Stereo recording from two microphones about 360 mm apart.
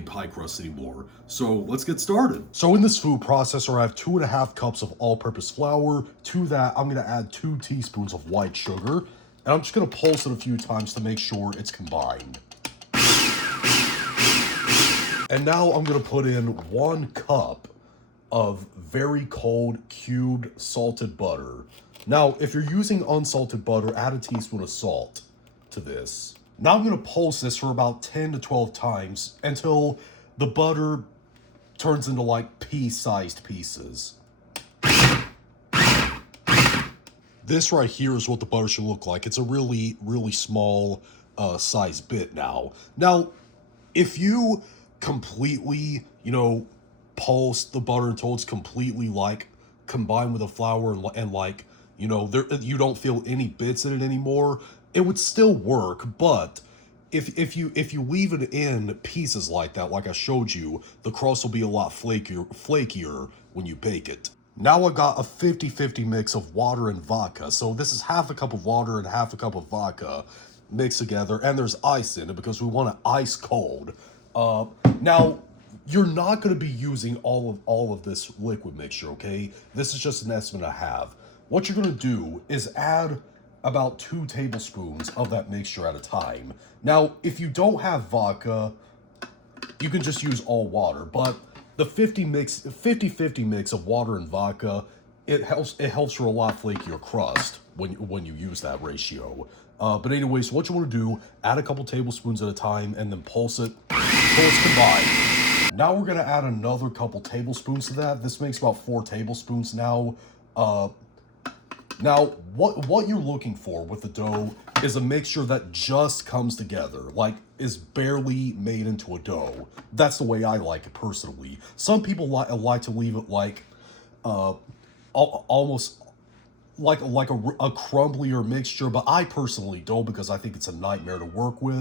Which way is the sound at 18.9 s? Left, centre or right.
Centre.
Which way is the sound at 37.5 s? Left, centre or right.
Centre.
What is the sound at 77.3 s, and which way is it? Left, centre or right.
Speech, left.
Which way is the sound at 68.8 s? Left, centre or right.
Centre.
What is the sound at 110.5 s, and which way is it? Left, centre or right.
Speech, centre.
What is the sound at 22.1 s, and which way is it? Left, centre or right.
Speech, centre.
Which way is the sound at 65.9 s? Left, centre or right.
Centre.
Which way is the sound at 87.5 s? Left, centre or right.
Centre.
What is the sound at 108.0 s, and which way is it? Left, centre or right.
Speech, centre.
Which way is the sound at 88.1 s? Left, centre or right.
Centre.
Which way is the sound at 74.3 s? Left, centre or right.
Centre.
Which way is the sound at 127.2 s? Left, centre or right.
Centre.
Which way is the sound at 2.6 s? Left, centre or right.
Centre.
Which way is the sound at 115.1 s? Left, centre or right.
Centre.